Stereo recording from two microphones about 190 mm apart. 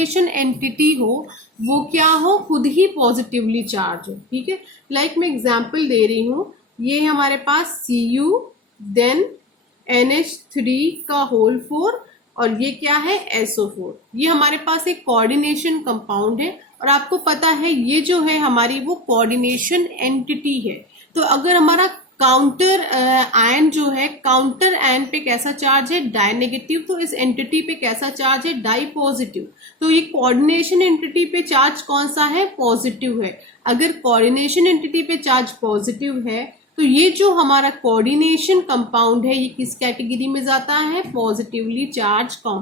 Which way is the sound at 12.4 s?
30° right (ahead or behind).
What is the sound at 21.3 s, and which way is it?
Speech, 35° right (ahead or behind).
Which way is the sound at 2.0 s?
40° right (ahead or behind).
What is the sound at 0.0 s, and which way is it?
A woman's voice, 35° right (ahead or behind).